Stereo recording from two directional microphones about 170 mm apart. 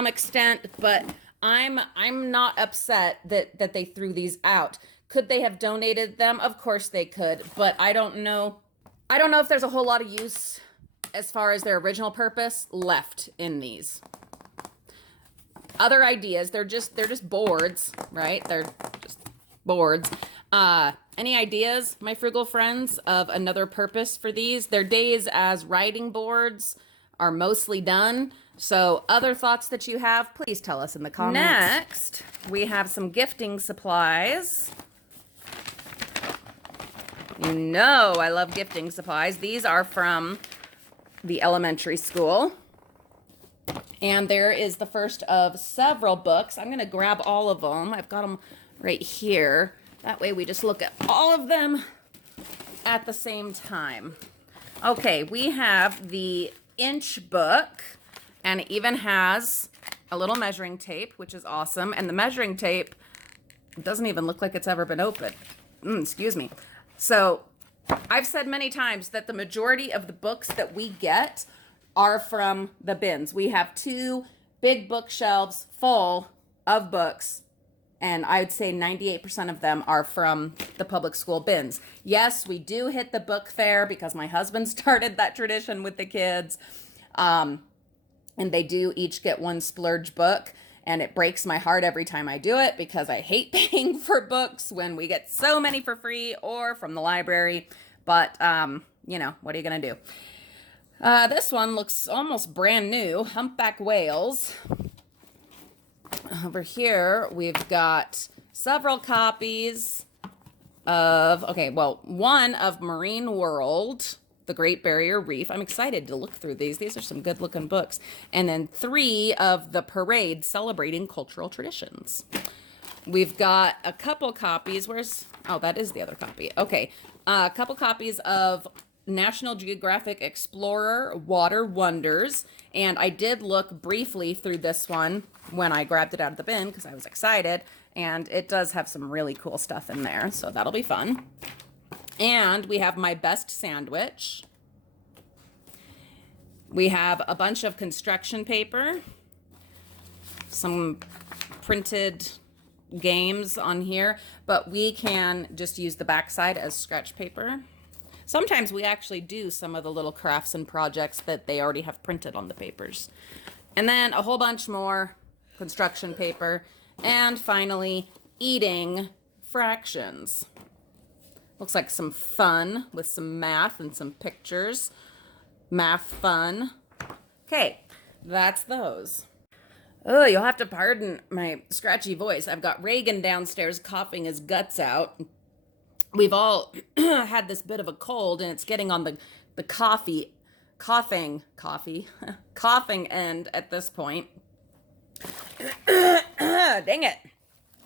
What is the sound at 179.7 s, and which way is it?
Speech, 10° left (ahead or behind).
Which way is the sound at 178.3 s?
30° right (ahead or behind).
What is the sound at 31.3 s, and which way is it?
A woman's voice, 10° left (ahead or behind).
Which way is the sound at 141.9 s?
30° left (ahead or behind).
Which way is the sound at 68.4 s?
5° left (ahead or behind).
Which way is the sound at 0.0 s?
40° right (ahead or behind).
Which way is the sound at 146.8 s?
35° left (ahead or behind).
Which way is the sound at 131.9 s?
35° left (ahead or behind).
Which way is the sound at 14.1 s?
10° right (ahead or behind).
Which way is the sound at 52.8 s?
25° left (ahead or behind).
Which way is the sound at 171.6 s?
25° left (ahead or behind).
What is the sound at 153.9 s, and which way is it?
Speech, 25° left (ahead or behind).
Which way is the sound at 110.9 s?
30° left (ahead or behind).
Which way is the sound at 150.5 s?
35° left (ahead or behind).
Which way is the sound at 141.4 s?
45° left (ahead or behind).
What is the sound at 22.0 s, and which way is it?
Speech, 35° right (ahead or behind).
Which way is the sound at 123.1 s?
30° left (ahead or behind).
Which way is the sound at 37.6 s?
5° right (ahead or behind).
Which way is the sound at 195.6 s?
15° right (ahead or behind).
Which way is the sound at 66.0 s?
15° left (ahead or behind).